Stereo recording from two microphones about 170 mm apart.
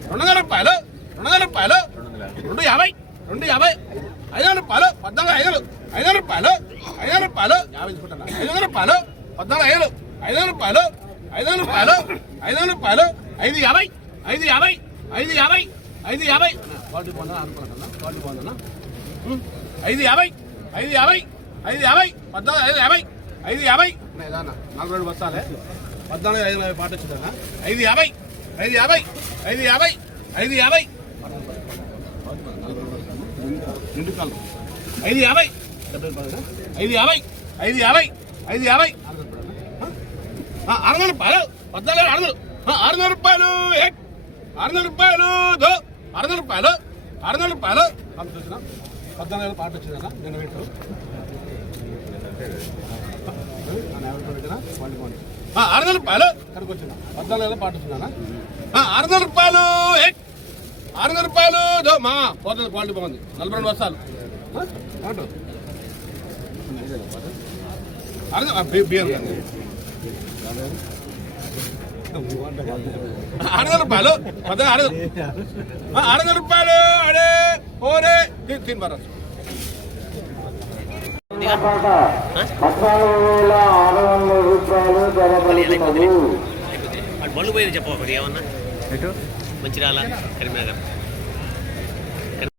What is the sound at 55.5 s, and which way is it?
A man's voice, 30° right (ahead or behind).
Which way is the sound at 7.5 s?
30° right (ahead or behind).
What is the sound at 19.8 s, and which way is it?
A man's voice, 30° right (ahead or behind).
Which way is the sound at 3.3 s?
35° right (ahead or behind).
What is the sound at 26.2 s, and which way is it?
Speech, 65° right (ahead or behind).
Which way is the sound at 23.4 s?
25° right (ahead or behind).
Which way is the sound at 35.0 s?
50° right (ahead or behind).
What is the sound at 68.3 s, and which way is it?
A man's voice, 35° right (ahead or behind).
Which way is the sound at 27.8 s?
65° right (ahead or behind).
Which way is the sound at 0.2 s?
35° right (ahead or behind).